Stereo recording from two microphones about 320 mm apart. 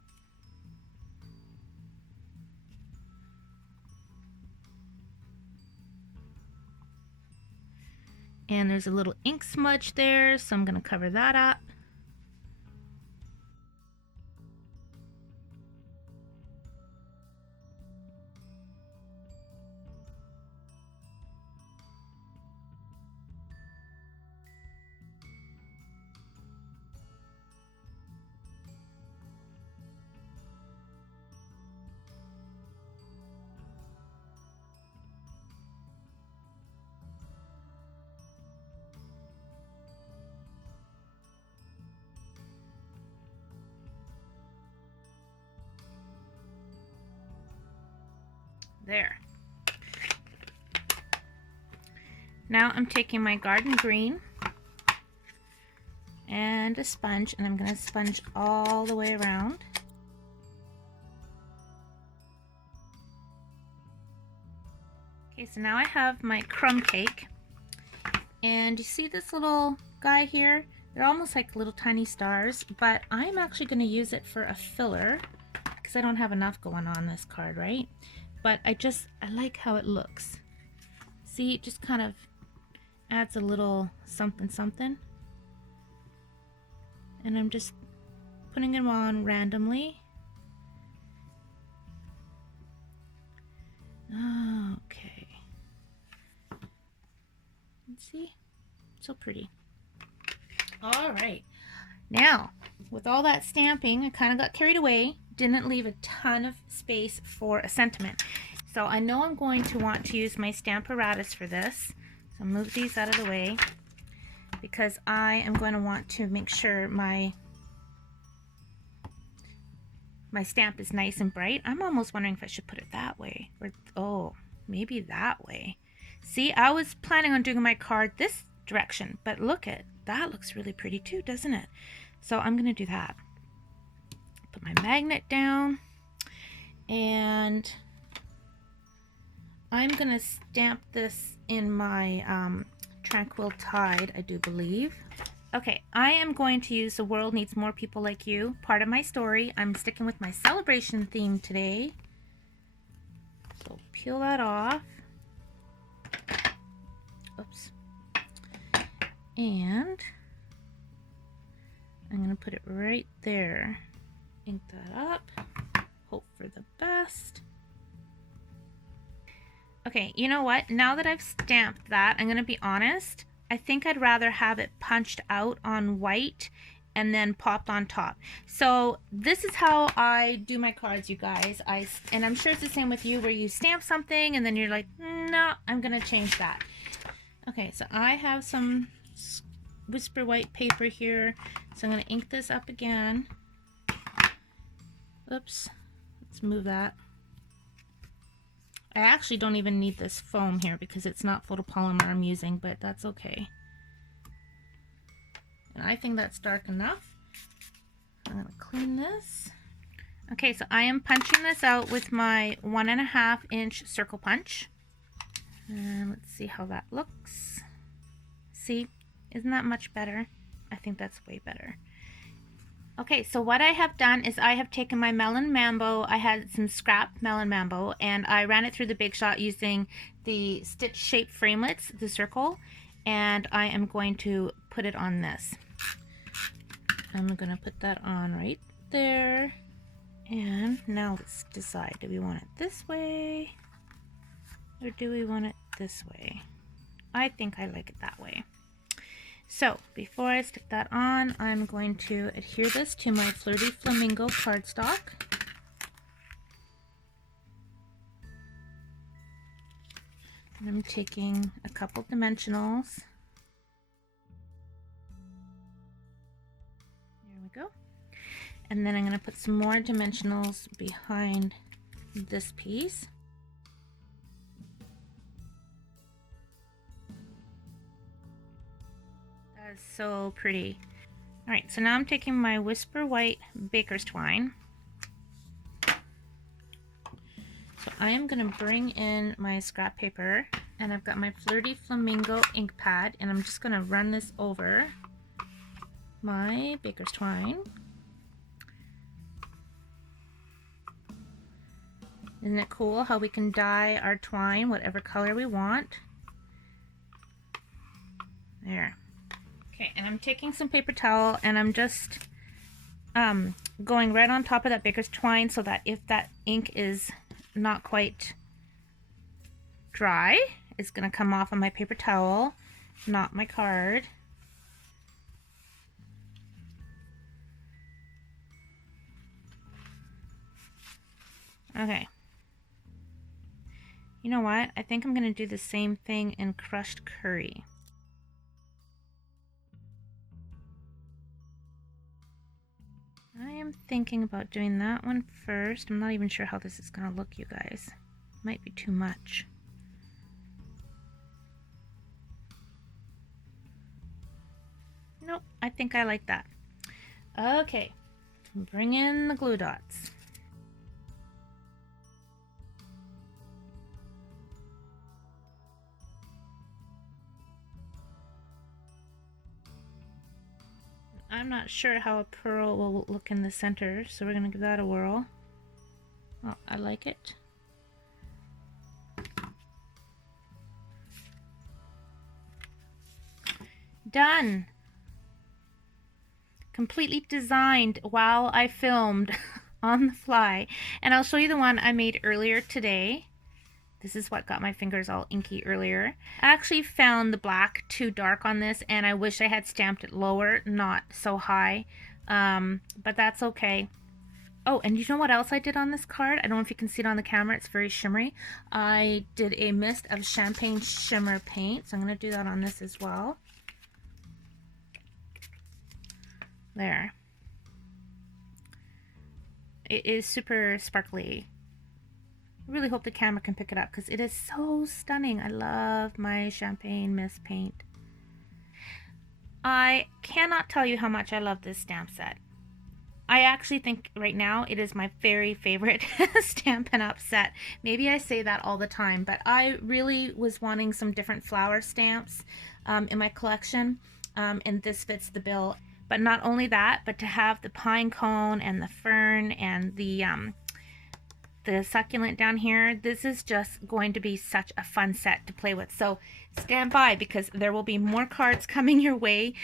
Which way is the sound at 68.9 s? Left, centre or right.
Centre.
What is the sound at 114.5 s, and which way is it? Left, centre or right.
Speech, centre.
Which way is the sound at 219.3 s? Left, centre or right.
Centre.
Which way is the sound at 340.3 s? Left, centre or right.
Centre.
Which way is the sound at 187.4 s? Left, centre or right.
Centre.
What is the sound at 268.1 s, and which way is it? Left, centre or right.
Speech, centre.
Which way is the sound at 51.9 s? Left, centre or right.
Centre.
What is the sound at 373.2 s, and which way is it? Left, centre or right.
Speech, left.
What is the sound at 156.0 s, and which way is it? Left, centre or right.
Music, left.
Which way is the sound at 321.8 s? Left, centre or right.
Centre.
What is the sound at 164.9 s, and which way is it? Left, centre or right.
Speech, centre.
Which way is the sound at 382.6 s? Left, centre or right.
Centre.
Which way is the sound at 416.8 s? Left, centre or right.
Centre.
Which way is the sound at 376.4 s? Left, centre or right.
Centre.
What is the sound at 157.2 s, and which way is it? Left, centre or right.
Music, centre.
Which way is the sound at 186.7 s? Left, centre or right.
Centre.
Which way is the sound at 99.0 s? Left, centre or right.
Centre.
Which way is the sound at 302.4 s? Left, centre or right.
Centre.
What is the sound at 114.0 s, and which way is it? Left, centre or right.
Chopping, centre.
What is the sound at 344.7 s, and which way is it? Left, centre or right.
Speech, centre.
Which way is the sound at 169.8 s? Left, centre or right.
Centre.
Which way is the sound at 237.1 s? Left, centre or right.
Centre.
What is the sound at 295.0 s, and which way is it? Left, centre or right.
Chopping, centre.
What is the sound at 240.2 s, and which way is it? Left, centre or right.
Speech, centre.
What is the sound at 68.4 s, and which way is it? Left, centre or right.
Speech, centre.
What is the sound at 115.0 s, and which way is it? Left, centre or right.
Speech, centre.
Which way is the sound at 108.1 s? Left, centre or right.
Centre.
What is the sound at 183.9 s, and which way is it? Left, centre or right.
A woman's voice, centre.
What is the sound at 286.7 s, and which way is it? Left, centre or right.
Speech, centre.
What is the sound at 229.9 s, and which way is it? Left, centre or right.
Speech, centre.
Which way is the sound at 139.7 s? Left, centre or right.
Centre.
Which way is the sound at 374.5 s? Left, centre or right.
Left.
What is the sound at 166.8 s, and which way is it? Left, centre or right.
Speech, centre.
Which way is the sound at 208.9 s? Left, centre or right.
Centre.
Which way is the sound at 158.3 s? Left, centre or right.
Centre.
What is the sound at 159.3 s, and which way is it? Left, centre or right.
A woman's voice, centre.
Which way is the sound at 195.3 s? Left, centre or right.
Centre.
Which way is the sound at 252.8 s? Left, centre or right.
Centre.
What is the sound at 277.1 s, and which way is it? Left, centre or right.
Music, centre.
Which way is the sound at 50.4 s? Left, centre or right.
Centre.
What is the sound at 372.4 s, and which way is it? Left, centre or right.
Speech, left.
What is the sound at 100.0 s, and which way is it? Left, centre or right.
Scissors, left.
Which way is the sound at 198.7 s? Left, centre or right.
Centre.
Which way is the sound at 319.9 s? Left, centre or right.
Centre.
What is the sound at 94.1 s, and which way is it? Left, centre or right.
Music, left.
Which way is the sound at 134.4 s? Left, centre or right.
Centre.